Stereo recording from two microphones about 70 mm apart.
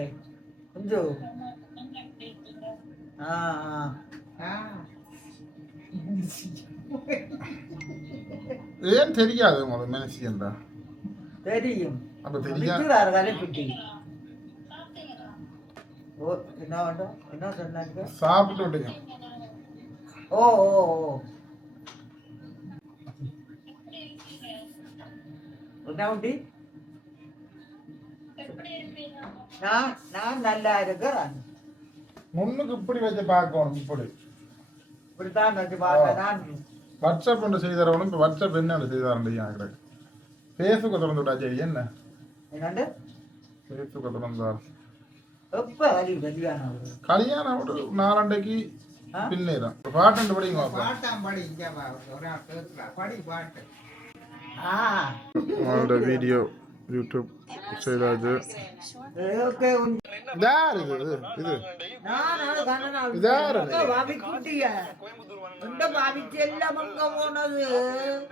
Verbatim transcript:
Enjo. Ah. Ah. ஏன் தெரியாது முத மனசியண்டா தெரியும் அப்ப தெரியாது அதனால பிடி ஓ என்ன வந்தா என்ன சொன்னாங்க சாப்பிட்டுட்டீங்க ஓ ஓ ஓ உடனே நான் நான் நல்லா இருக்கேன் முன்னுக்கு இப்படி வச்சு பார்க்கணும் இப்படி இப்படித்தான் வச்சு பார்க்க நான் வாட்ஸ்அப் ஒன்று செய்தரவனும் இப்போ வாட்ஸ்அப் என்ன செய்தாரண்டி எனக்கு ஃபேஸ்புக்கை திறந்து விட்டா சரி என்ன என்னண்டு ஃபேஸ்புக்கை திறந்தார் எப்போ கலி கல்யாணம் கல்யாணம் ஒரு நாலண்டைக்கு பின்னே தான் பாட்டு படிங்க பாட்டாம் படி இங்கே படி பாட்டு ஆ அவரோட வீடியோ யூடியூப் செய்தாது ஓகே யார் இது இது நான் அது கண்ணனா யார் பாபி குட்டியா இந்த பாபி செல்ல மங்க போனது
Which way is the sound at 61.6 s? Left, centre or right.
Right.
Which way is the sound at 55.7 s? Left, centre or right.
Right.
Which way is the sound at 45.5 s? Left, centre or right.
Centre.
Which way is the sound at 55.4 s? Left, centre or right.
Right.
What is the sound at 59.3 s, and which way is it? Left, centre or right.
A man's voice, right.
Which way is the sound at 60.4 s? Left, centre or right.
Centre.